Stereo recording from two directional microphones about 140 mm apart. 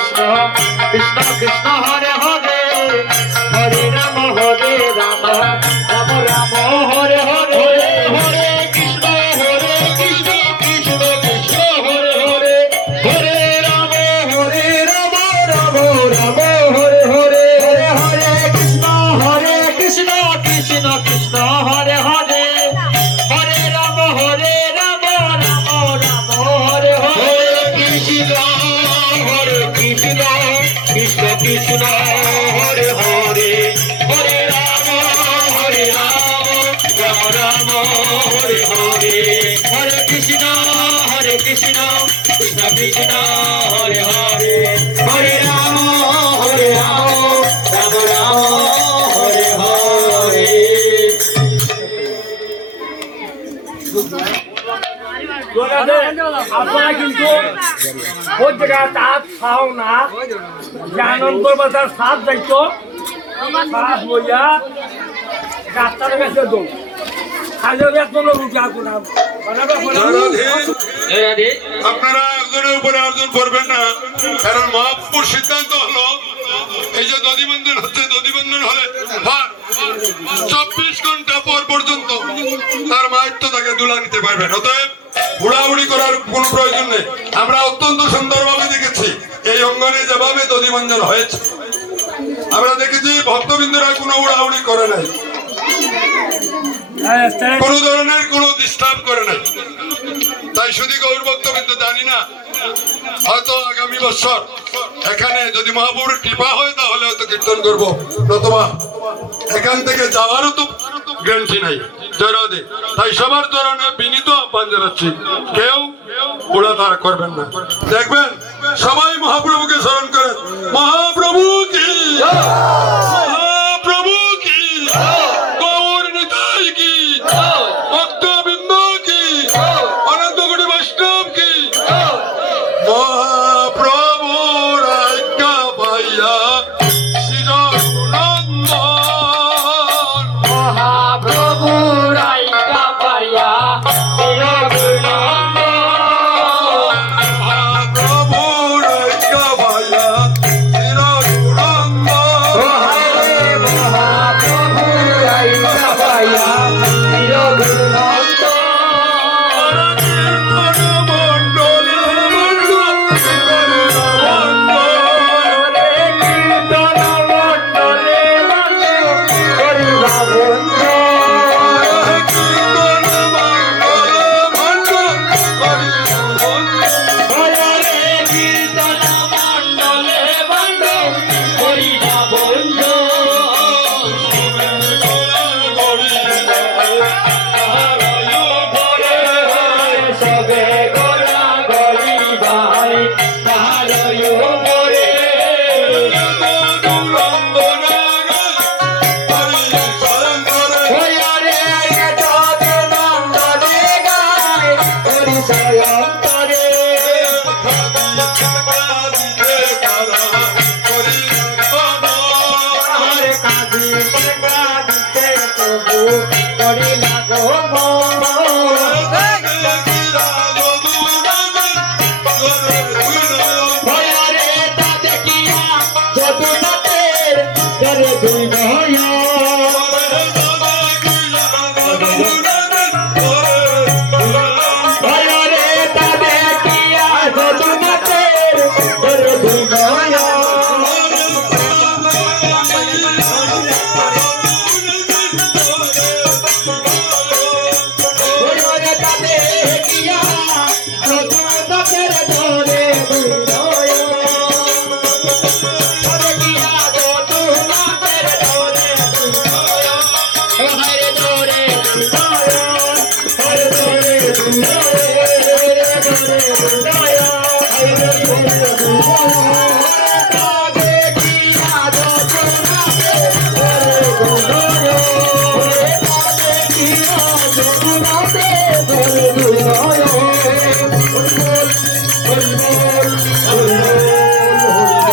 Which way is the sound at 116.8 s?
10° right (ahead or behind).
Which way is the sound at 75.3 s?
25° left (ahead or behind).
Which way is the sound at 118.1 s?
10° left (ahead or behind).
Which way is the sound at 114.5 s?
10° left (ahead or behind).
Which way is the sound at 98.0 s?
20° left (ahead or behind).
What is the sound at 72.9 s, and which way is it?
A man's voice, 15° left (ahead or behind).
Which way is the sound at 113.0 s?
10° right (ahead or behind).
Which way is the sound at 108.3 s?
25° left (ahead or behind).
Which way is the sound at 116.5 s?
15° left (ahead or behind).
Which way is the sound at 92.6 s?
20° left (ahead or behind).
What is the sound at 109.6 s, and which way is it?
Speech, 25° left (ahead or behind).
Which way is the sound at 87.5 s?
10° left (ahead or behind).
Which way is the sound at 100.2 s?
30° left (ahead or behind).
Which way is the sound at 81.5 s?
5° left (ahead or behind).